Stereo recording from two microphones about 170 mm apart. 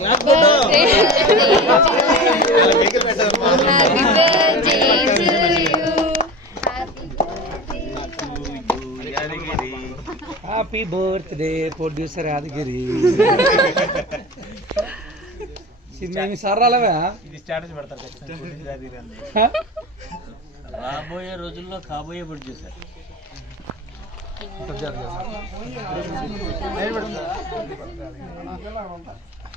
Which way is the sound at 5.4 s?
25° right (ahead or behind).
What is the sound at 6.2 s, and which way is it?
Music, 40° left (ahead or behind).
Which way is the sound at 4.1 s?
35° right (ahead or behind).